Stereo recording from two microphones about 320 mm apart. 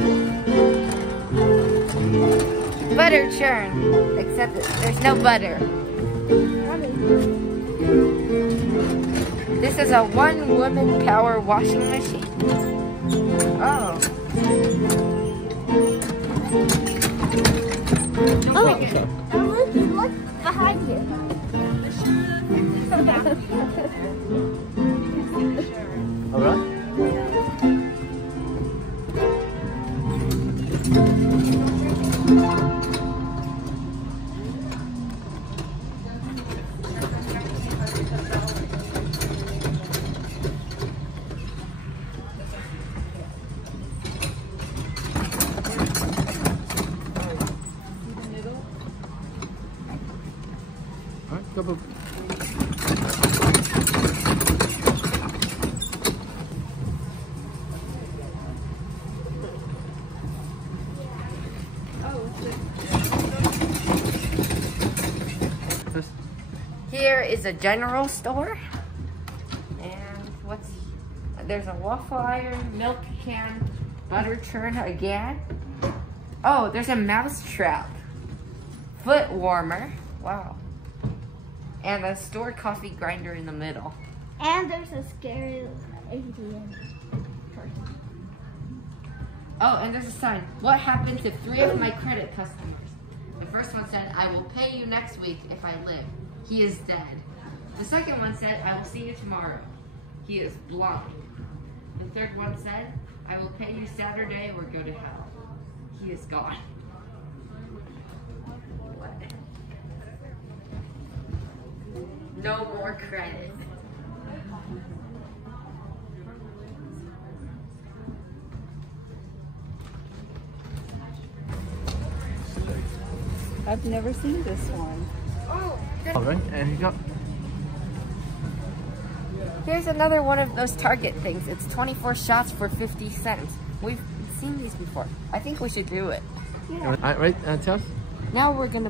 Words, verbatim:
Butter churn, except there's no butter. This is a one-woman power washing machine. Oh. Oh, look, look behind you. Alright. Couple. Here is a general store, and what's there's a waffle iron, milk can, butter churn again. Oh, there's a mouse trap, foot warmer. Wow. And a stored coffee grinder in the middle. And there's a scary A T M person. Oh, and there's a sign. What happened to three of my credit customers? The first one said, I will pay you next week if I live. He is dead. The second one said, I will see you tomorrow. He is blind. The third one said, I will pay you Saturday or go to hell. He is gone. What? No more credit. I've never seen this one. Oh, alright, and you got. Here's another one of those Target things. It's twenty-four shots for fifty cents. We've seen these before. I think we should do it. Yeah. Alright, uh, tell us. Now we're gonna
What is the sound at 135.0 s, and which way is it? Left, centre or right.
A woman's voice, centre.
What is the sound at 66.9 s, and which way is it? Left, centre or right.
A woman's voice, centre.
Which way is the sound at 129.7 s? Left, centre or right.
Centre.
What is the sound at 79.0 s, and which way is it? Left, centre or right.
A woman's voice, centre.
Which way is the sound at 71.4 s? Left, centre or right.
Centre.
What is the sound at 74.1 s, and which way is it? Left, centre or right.
A woman's voice, centre.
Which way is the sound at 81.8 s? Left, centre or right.
Centre.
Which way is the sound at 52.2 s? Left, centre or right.
Centre.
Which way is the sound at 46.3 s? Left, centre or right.
Centre.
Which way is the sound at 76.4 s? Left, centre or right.
Centre.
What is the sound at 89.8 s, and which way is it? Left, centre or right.
A woman's voice, centre.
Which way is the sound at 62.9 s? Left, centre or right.
Centre.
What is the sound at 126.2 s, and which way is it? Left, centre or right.
Speech, centre.